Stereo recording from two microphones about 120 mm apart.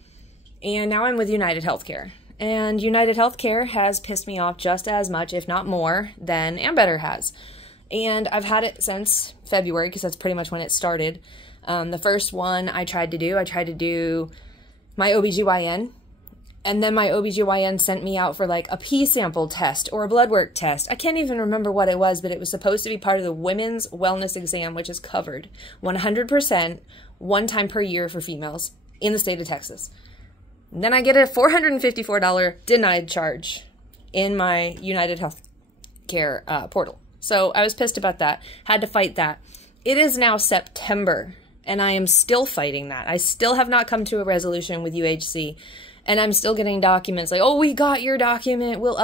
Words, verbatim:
And now I'm with United Healthcare. And United Healthcare has pissed me off just as much, if not more, than Ambetter has. And I've had it since February, because that's pretty much when it started. Um, the first one I tried to do, I tried to do my O B G Y N. And then my O B G Y N sent me out for like a pee sample test or a blood work test. I can't even remember what it was, but it was supposed to be part of the women's wellness exam, which is covered one hundred percent one time per year for females in the state of Texas. And then I get a four hundred fifty-four dollar denied charge in my United Healthcare uh, portal. So I was pissed about that. Had to fight that. It is now September, and I am still fighting that. I still have not come to a resolution with U H C. And I'm still getting documents like, oh, we got your document, we'll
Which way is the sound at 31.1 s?
35° left (ahead or behind).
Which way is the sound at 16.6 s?
45° left (ahead or behind).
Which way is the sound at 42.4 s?
45° left (ahead or behind).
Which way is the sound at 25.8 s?
55° left (ahead or behind).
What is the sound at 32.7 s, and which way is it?
Speech, 50° left (ahead or behind).